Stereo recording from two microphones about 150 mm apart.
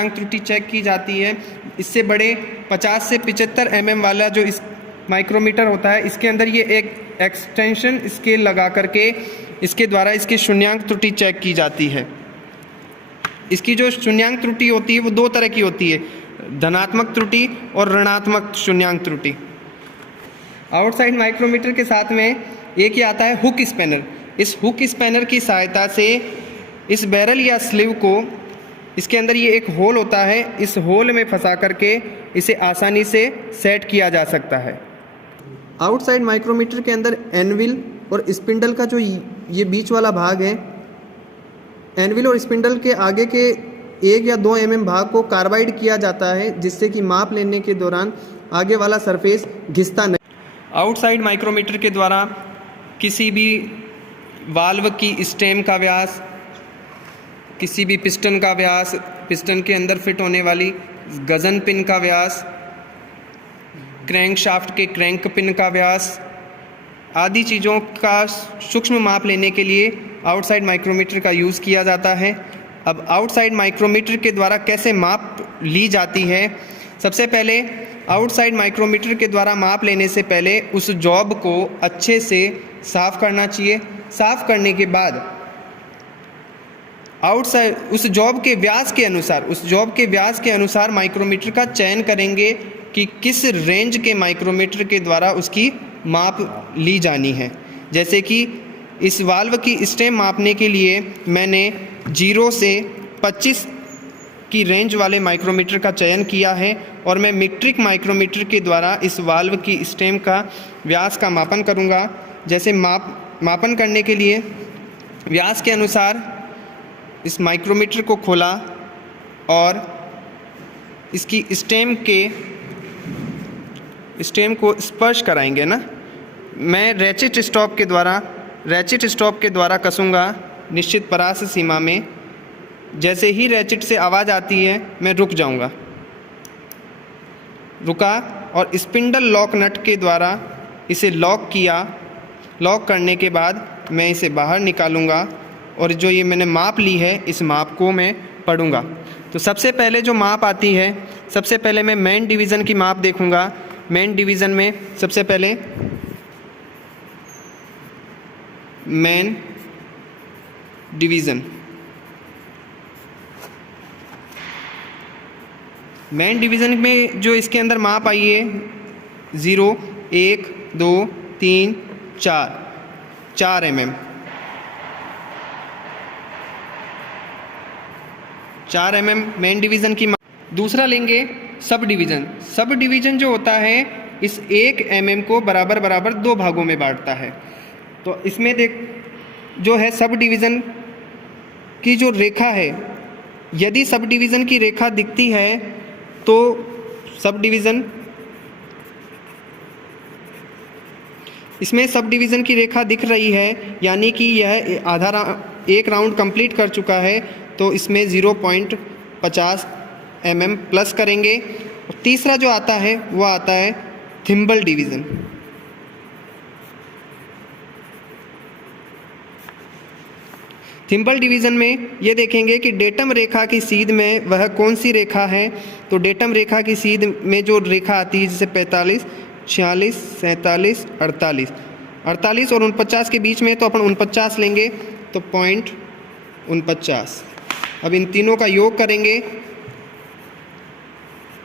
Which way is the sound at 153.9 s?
35° left (ahead or behind).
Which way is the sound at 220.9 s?
65° left (ahead or behind).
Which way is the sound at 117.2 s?
80° left.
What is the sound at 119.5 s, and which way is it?
A man's voice, 75° left (ahead or behind).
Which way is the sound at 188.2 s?
90° left.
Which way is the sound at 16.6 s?
50° left (ahead or behind).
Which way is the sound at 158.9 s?
55° left (ahead or behind).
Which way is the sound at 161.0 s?
60° left (ahead or behind).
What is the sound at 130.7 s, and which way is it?
A man's voice, 55° left (ahead or behind).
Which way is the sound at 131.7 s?
55° left (ahead or behind).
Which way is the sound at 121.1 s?
65° left (ahead or behind).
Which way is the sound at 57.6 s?
85° left.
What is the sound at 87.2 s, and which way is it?
A man's voice, 70° left (ahead or behind).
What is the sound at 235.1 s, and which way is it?
A man's voice, 75° left (ahead or behind).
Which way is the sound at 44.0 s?
25° right (ahead or behind).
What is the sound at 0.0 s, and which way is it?
A man's voice, 90° left.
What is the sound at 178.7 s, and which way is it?
A man's voice, 55° left (ahead or behind).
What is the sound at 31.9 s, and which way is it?
A woman's voice, 90° left.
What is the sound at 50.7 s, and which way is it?
A man's voice, 55° left (ahead or behind).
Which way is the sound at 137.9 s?
55° left (ahead or behind).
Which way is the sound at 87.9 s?
85° left.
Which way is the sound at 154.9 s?
50° left (ahead or behind).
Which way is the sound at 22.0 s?
90° left.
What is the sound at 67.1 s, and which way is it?
A man's voice, 60° left (ahead or behind).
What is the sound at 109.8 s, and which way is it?
A man's voice, 45° left (ahead or behind).